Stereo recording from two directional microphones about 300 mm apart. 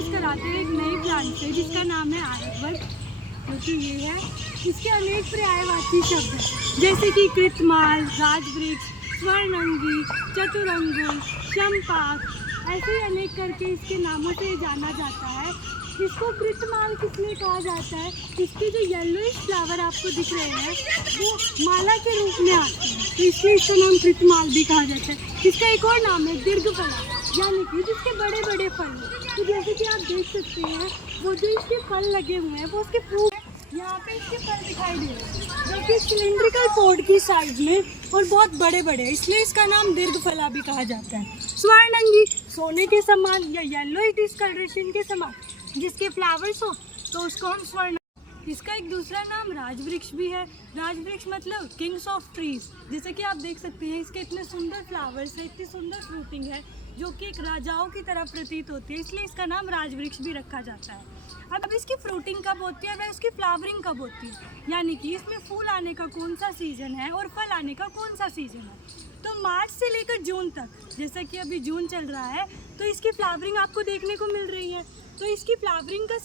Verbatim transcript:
कराते हैं एक नई प्लांट से जिसका नाम है आर्यवर्त, जो कि ये है। इसके अनेक पर्यायवाची शब्द हैं जैसे कि कृतमाल, राजवृक्ष, स्वर्णंगी, चतुरंगुल, चंपाक, ऐसे ही अनेक करके इसके नामों से जाना जाता है। इसको कृतमाल किसलिए कहा जाता है? इसके जो येलोइश फ्लावर आपको दिख रहे हैं वो माला के रूप में आते हैं, तो इसलिए इसका नाम कृतमाल भी कहा जाता है। इसका एक और नाम है दीर्घफला, यानी कि जिसके बड़े बड़े फल हैं। तो जैसे कि आप देख सकते हैं वो जो इसके फल लगे हुए हैं वो उसके फ्रूट, यहाँ पे इसके फल दिखाई दे रहे हैं जो कि सिलेंड्रिकल पोड की साइज में और बहुत बड़े बड़े, इसलिए इसका नाम दीर्घफला भी कहा जाता है। स्वर्णंगी, सोने के समान या येलो डिस्कलरेशन के समान जिसके फ्लावर्स हो तो उसको हम स्वर्ण। इसका एक दूसरा नाम राजवृक्ष भी है। राजवृक्ष मतलब किंग्स ऑफ ट्रीज। जैसे कि आप देख सकते हैं इसके इतने सुंदर फ्लावर्स है, इतनी सुंदर फ्रूटिंग है जो कि एक राजाओं की तरह प्रतीत होती है, इसलिए इसका नाम राजवृक्ष भी रखा जाता है। अब इसकी फ्रूटिंग कब होती है व इसकी फ्लावरिंग कब होती है, यानी कि इसमें फूल आने का कौन सा सीज़न है और फल आने का कौन सा सीज़न है। तो मार्च से लेकर जून तक, जैसा कि अभी जून चल रहा है, तो इसकी फ्लावरिंग आपको देखने को मिल रही है। तो इसकी फ्लावरिंग का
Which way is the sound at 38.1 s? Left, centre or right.
Centre.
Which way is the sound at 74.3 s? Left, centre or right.
Centre.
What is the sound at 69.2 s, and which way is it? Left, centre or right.
Speech, centre.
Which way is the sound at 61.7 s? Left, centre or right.
Centre.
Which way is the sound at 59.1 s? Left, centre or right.
Centre.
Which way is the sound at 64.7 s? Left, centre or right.
Centre.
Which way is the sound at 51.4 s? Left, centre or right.
Centre.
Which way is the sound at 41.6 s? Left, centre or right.
Centre.